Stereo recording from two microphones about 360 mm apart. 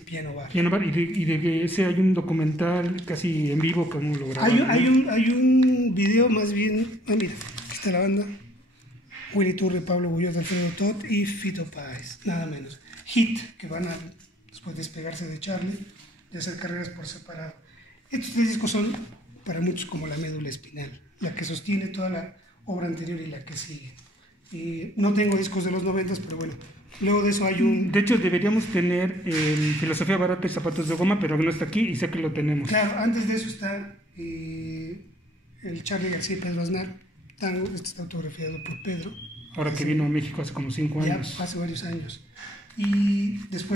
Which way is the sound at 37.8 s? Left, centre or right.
Left.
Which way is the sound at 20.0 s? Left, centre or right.
Left.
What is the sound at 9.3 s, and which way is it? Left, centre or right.
A man's voice, centre.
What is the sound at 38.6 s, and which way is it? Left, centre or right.
A man's voice, centre.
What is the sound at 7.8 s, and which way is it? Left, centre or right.
Speech, left.